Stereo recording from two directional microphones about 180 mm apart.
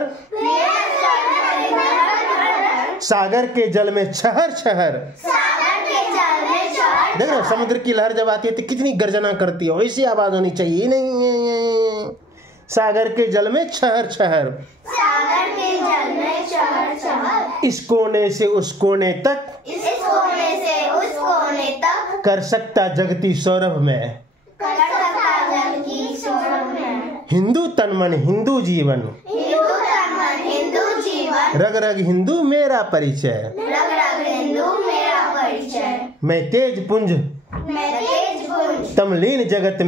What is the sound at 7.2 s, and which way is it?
Speech, 20° right (ahead or behind).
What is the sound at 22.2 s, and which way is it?
Speech, 20° right (ahead or behind).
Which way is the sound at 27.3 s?
25° right (ahead or behind).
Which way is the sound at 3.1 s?
15° right (ahead or behind).